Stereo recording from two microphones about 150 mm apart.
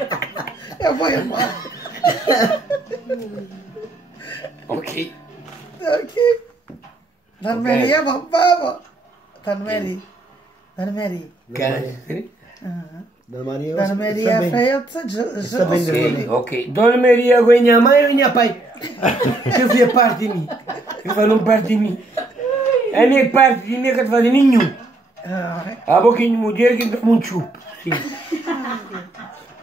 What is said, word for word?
Eu vou embora. Ok. Ok. Tan Mary ya Papa. Tan Mary. Tan Mary. Dona Maria. Dona Maria Feita. Ok, ok. Dona Maria com minha mãe ou minha pai? Que fazia parte de mim. Que fazia parte de mim. É minha parte de mim que fazia nenhum. Há pouquinho de mulher que entra muito chupo. Sim.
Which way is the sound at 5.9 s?
30° left (ahead or behind).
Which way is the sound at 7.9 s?
30° left (ahead or behind).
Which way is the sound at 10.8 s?
30° left (ahead or behind).